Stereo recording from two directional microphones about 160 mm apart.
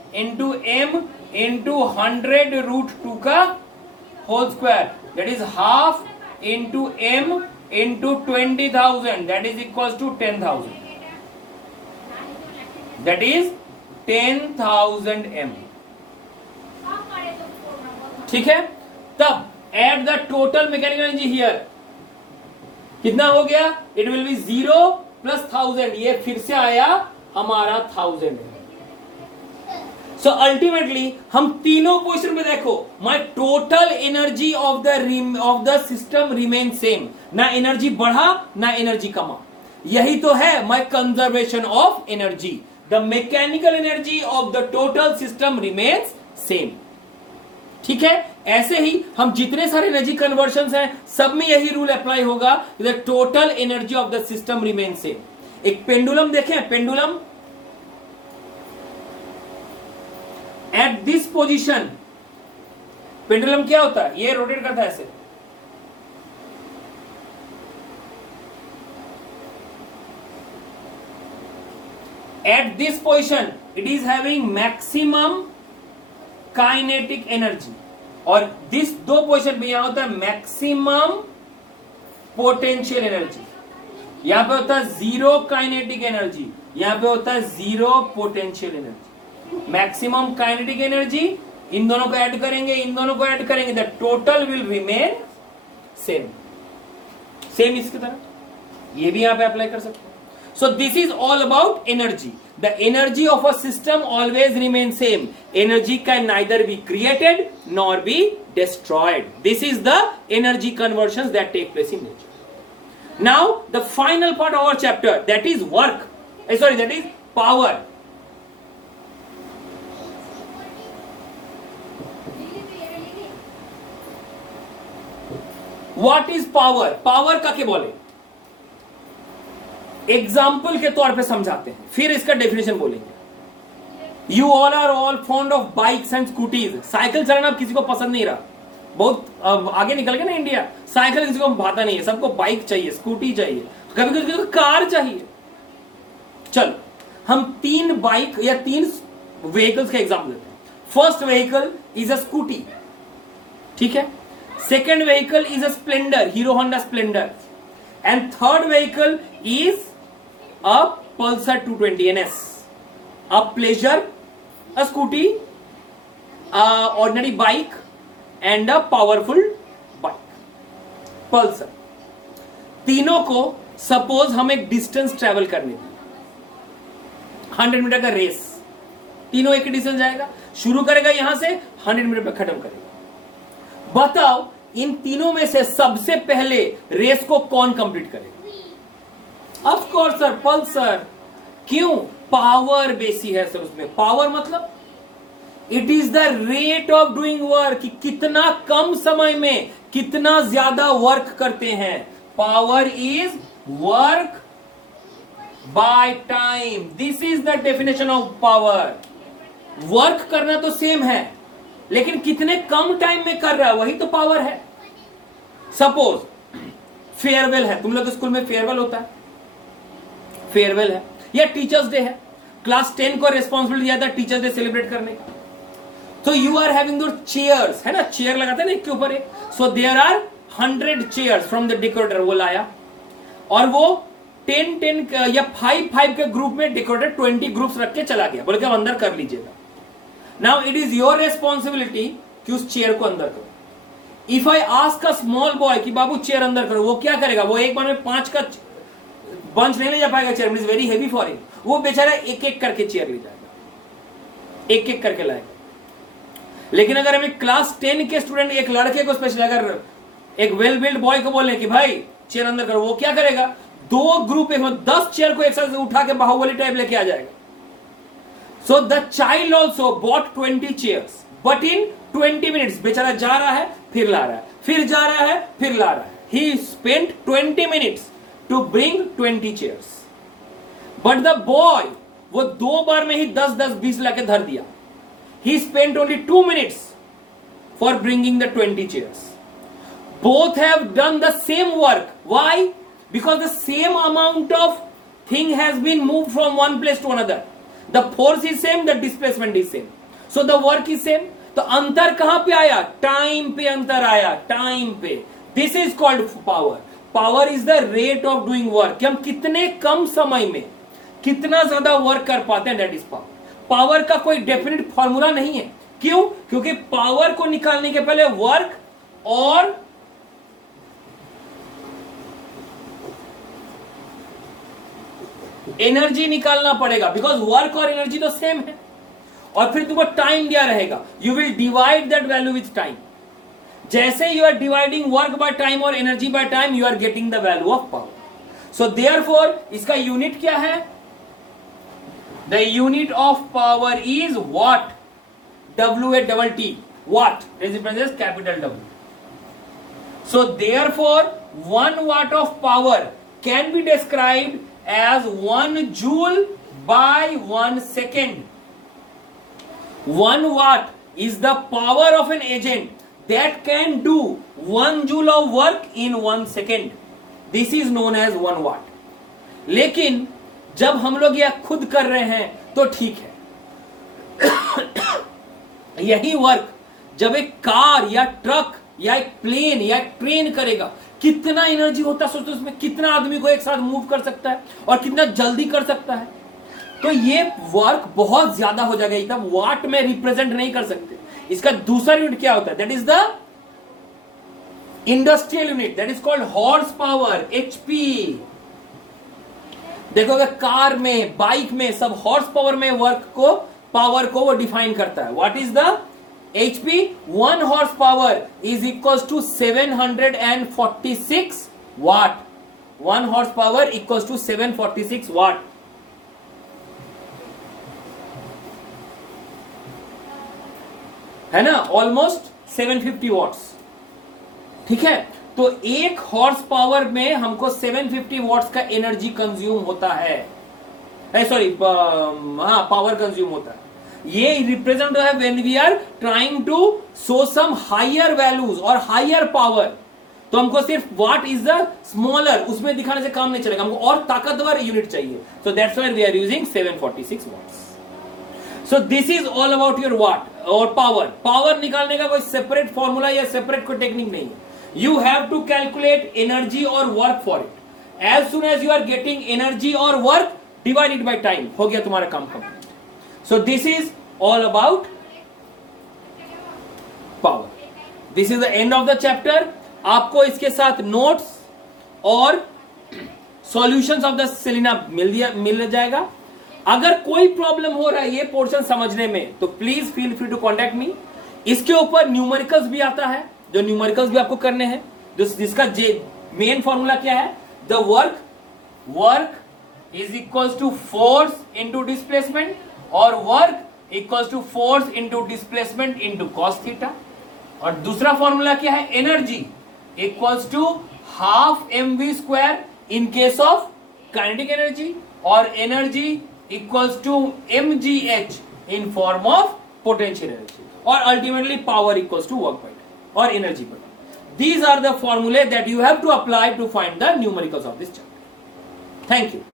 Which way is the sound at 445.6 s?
10° left (ahead or behind).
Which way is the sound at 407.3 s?
15° left (ahead or behind).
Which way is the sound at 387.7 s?
20° left (ahead or behind).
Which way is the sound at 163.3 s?
10° left (ahead or behind).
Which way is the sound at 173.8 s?
Centre (ahead or behind).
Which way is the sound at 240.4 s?
20° left (ahead or behind).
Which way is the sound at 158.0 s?
15° left (ahead or behind).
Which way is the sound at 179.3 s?
5° left (ahead or behind).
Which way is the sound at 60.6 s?
15° left (ahead or behind).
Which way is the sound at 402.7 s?
10° left (ahead or behind).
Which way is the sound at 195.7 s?
20° left (ahead or behind).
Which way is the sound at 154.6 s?
10° left (ahead or behind).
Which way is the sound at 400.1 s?
20° left (ahead or behind).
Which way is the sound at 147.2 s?
15° left (ahead or behind).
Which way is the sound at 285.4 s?
15° left (ahead or behind).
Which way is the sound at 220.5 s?
10° left (ahead or behind).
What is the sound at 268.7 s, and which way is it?
Speech, 15° left (ahead or behind).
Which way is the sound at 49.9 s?
15° left (ahead or behind).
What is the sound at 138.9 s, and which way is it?
Speech, 15° left (ahead or behind).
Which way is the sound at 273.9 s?
15° left (ahead or behind).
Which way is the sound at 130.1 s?
15° left (ahead or behind).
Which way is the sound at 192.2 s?
5° left (ahead or behind).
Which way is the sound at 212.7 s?
15° left (ahead or behind).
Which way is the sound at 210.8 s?
20° left (ahead or behind).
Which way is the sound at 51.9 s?
30° left (ahead or behind).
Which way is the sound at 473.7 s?
5° right (ahead or behind).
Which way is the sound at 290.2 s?
5° left (ahead or behind).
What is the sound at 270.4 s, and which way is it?
Speech, 10° left (ahead or behind).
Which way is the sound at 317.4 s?
20° left (ahead or behind).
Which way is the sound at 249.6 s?
15° left (ahead or behind).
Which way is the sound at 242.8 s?
25° left (ahead or behind).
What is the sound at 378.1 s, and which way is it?
Speech, 5° left (ahead or behind).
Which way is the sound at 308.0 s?
5° left (ahead or behind).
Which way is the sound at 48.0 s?
35° left (ahead or behind).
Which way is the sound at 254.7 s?
10° left (ahead or behind).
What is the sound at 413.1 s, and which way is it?
A man's voice, 15° left (ahead or behind).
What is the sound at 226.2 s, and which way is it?
A man's voice, 25° left (ahead or behind).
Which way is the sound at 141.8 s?
5° left (ahead or behind).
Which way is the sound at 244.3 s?
25° left (ahead or behind).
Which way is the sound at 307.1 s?
15° left (ahead or behind).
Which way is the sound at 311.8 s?
10° left (ahead or behind).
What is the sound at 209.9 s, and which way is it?
A woman's voice, 35° left (ahead or behind).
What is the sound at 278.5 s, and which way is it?
Speech, 15° left (ahead or behind).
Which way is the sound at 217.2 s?
10° left (ahead or behind).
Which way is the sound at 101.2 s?
35° left (ahead or behind).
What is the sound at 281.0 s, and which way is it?
Speech, 10° left (ahead or behind).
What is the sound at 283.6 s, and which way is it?
Speech, 10° left (ahead or behind).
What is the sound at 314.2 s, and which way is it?
A man's voice, 10° left (ahead or behind).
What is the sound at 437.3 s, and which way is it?
Speech, 15° left (ahead or behind).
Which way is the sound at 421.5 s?
15° left (ahead or behind).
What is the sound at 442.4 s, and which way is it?
A man's voice, 20° left (ahead or behind).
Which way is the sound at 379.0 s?
25° left (ahead or behind).